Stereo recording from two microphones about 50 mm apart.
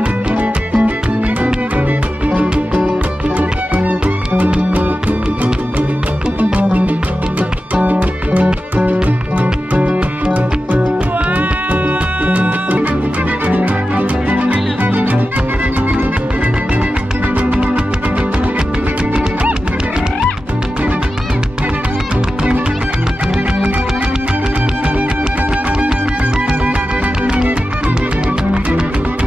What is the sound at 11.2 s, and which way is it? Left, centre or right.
Music, right.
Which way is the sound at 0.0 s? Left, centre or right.
Right.